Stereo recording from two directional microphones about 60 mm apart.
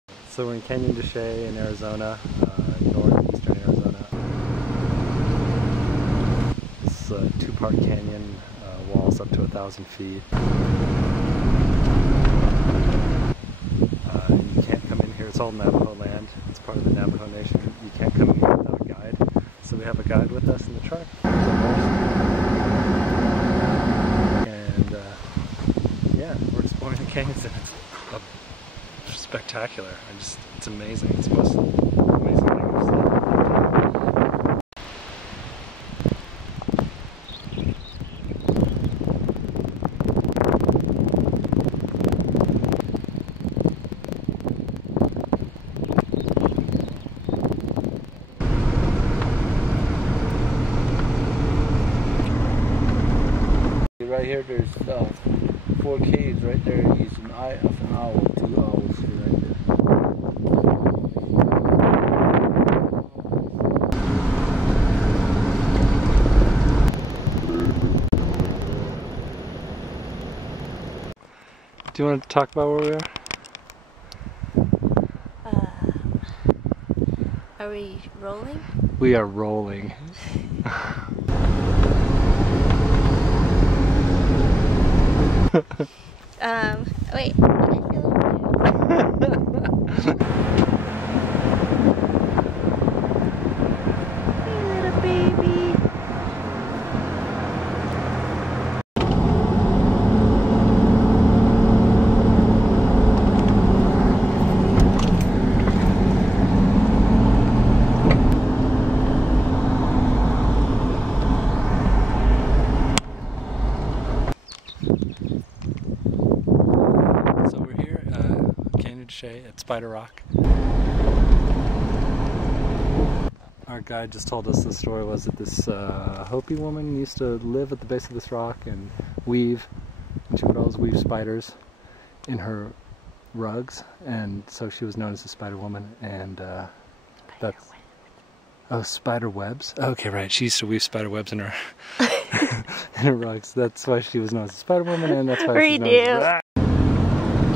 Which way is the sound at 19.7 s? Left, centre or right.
Right.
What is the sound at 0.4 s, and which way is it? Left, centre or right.
Speech, right.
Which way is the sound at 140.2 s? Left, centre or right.
Centre.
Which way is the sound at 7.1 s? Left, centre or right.
Right.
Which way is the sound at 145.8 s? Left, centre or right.
Centre.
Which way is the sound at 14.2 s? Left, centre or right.
Right.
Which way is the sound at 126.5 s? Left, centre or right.
Left.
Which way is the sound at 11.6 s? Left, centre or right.
Centre.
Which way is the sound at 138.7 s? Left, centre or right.
Left.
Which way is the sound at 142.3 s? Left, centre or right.
Left.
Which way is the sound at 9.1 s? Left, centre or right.
Right.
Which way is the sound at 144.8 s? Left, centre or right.
Centre.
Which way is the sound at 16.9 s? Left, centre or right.
Right.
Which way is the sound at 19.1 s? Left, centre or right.
Right.